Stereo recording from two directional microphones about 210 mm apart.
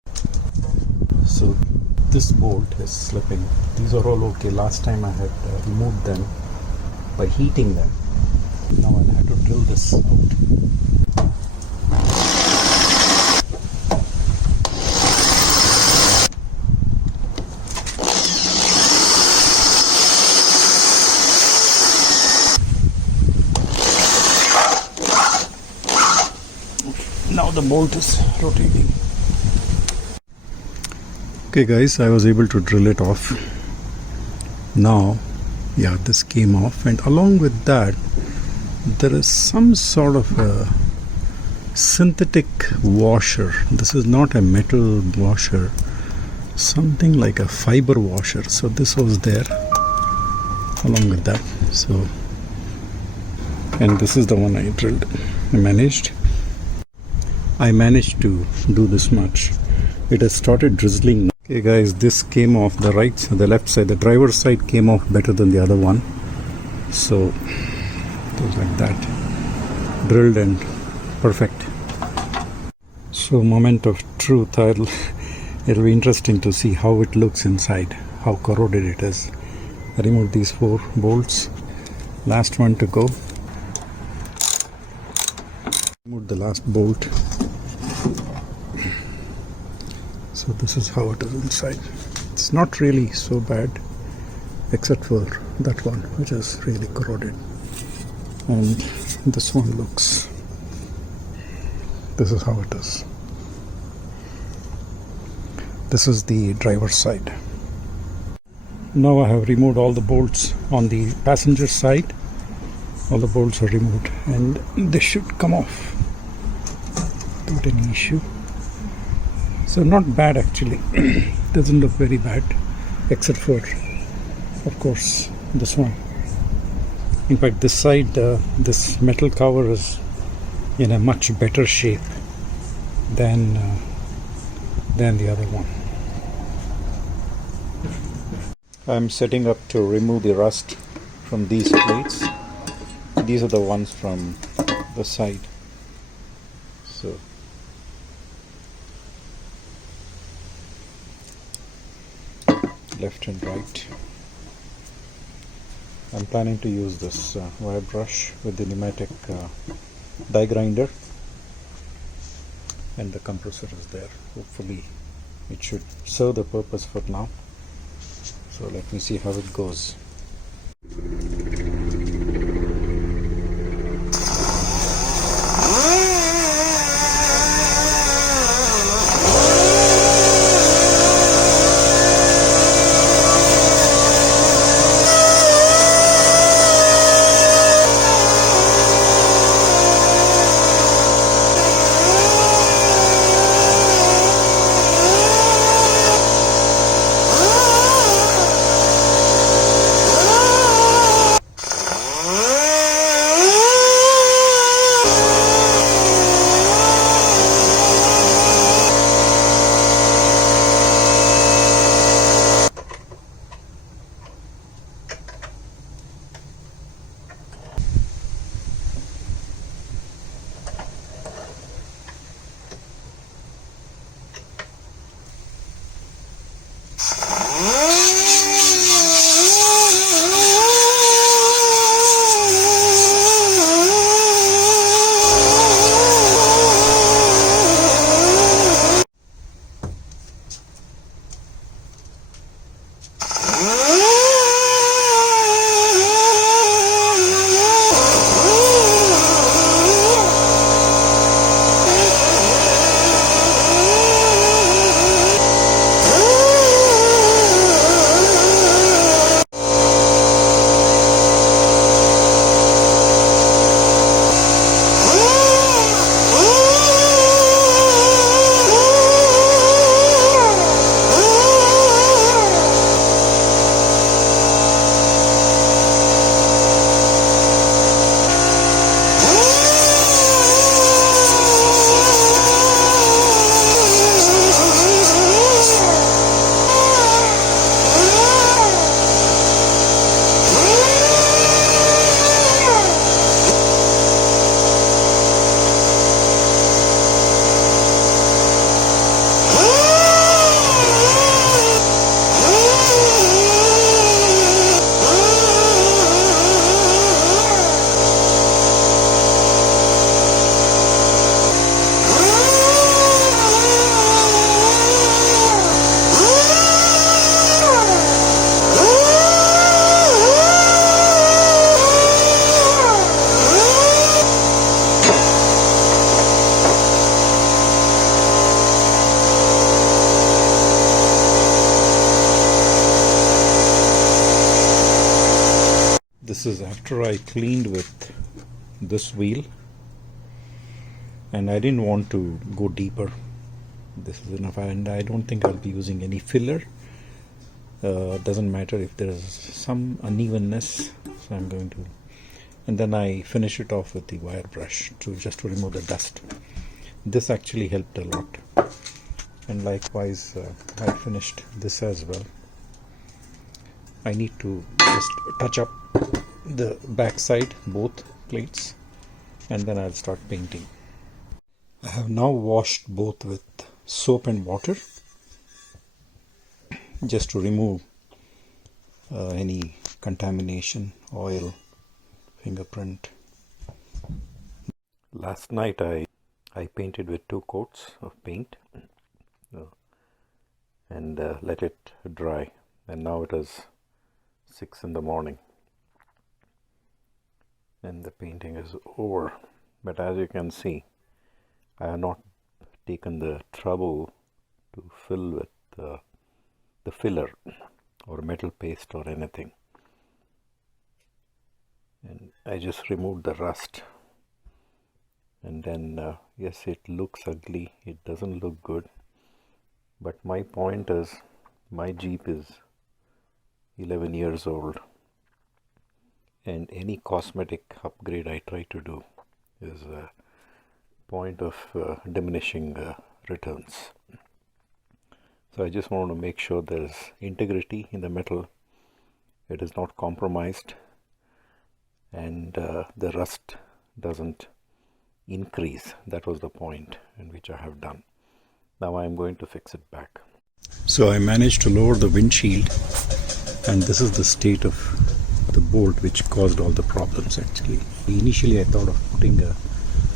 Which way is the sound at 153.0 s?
Centre (ahead or behind).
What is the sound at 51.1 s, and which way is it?
Speech, centre (ahead or behind).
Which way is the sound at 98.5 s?
20° right (ahead or behind).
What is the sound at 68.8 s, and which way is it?
Speech, 5° right (ahead or behind).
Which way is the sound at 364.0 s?
5° left (ahead or behind).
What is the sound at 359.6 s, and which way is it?
Speech, 15° left (ahead or behind).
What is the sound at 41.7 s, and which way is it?
Speech, centre (ahead or behind).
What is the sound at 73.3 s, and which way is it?
Speech, 5° right (ahead or behind).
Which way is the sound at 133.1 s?
5° right (ahead or behind).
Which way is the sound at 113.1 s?
Centre (ahead or behind).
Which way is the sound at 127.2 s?
Centre (ahead or behind).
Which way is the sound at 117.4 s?
5° right (ahead or behind).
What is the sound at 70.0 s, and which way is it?
Speech, 10° right (ahead or behind).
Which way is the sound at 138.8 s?
Centre (ahead or behind).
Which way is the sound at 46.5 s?
Centre (ahead or behind).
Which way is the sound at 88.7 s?
20° right (ahead or behind).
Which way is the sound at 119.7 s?
5° right (ahead or behind).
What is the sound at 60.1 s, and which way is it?
Speech, 15° right (ahead or behind).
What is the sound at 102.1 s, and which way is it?
Speech, 5° right (ahead or behind).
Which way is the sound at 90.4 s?
10° right (ahead or behind).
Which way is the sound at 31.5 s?
5° left (ahead or behind).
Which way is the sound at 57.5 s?
5° right (ahead or behind).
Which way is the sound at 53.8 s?
Centre (ahead or behind).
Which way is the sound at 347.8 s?
5° right (ahead or behind).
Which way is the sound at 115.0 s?
Centre (ahead or behind).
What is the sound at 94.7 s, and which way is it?
Speech, 15° right (ahead or behind).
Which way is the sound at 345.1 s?
Centre (ahead or behind).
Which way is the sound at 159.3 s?
Centre (ahead or behind).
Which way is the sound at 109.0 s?
Centre (ahead or behind).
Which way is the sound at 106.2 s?
5° right (ahead or behind).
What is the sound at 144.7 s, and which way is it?
Stir, centre (ahead or behind).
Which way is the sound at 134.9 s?
5° right (ahead or behind).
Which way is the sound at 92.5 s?
Centre (ahead or behind).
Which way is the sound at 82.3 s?
15° right (ahead or behind).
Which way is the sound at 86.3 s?
20° right (ahead or behind).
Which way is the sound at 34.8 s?
5° left (ahead or behind).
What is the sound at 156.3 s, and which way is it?
Speech, 10° left (ahead or behind).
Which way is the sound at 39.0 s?
Centre (ahead or behind).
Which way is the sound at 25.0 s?
30° left (ahead or behind).